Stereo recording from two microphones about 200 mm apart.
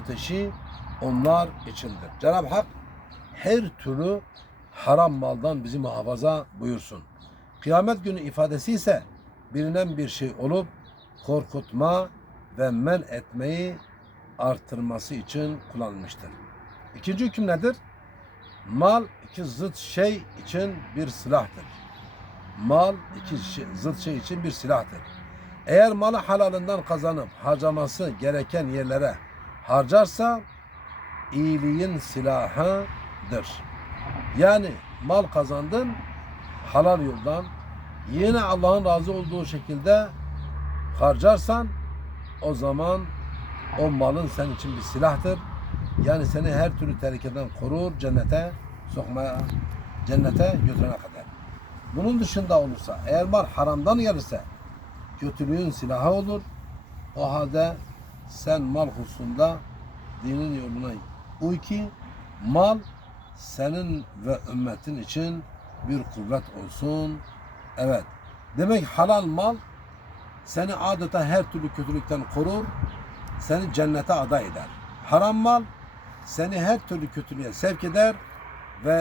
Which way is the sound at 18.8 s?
Centre (ahead or behind).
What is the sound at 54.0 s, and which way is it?
Speech, 20° left (ahead or behind).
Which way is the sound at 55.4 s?
20° left (ahead or behind).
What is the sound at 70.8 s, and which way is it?
Speech, 25° left (ahead or behind).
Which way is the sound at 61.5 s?
20° left (ahead or behind).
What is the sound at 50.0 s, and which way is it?
Speech, 15° left (ahead or behind).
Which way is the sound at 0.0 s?
Centre (ahead or behind).